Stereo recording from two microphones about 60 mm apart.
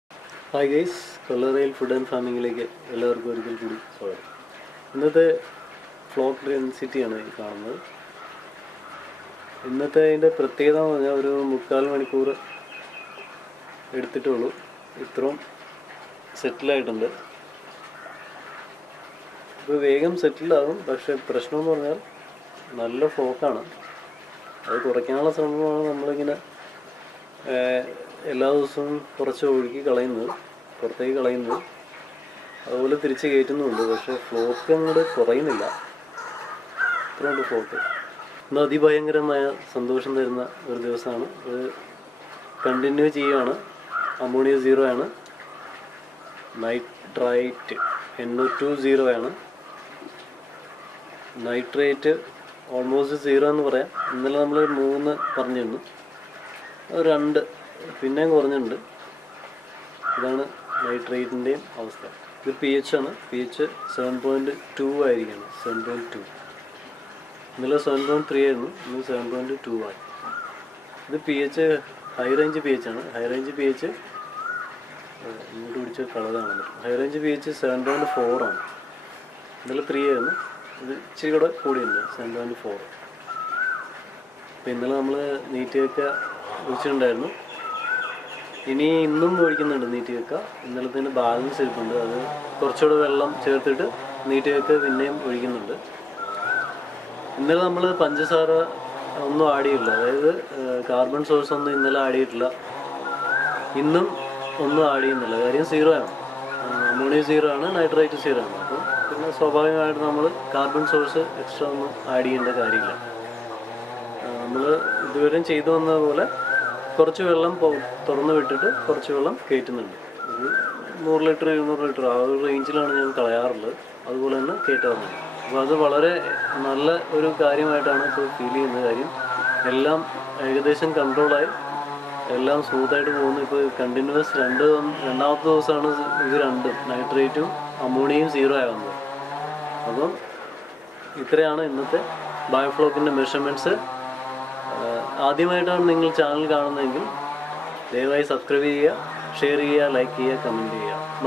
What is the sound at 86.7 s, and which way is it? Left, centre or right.
Speech, centre.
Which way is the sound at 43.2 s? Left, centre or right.
Centre.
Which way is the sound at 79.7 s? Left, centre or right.
Centre.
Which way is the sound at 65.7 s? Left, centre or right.
Centre.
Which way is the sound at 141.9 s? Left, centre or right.
Left.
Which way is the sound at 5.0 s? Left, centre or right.
Centre.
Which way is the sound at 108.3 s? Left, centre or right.
Centre.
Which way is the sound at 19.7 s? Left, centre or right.
Centre.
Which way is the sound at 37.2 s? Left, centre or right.
Centre.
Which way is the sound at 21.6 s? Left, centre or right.
Centre.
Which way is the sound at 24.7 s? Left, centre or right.
Centre.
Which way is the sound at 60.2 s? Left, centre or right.
Centre.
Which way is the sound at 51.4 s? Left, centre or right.
Centre.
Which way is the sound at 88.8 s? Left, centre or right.
Centre.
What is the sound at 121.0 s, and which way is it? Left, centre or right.
A man's voice, centre.